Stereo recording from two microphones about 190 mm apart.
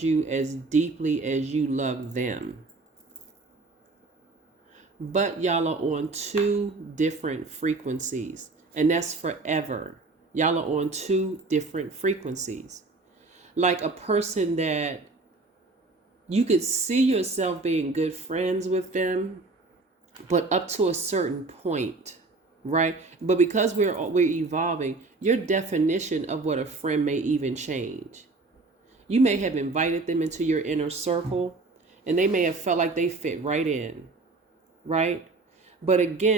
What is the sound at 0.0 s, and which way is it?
Speech, 35° right (ahead or behind).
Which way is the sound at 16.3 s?
35° right (ahead or behind).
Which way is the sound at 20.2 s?
35° right (ahead or behind).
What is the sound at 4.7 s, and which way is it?
Speech, 40° right (ahead or behind).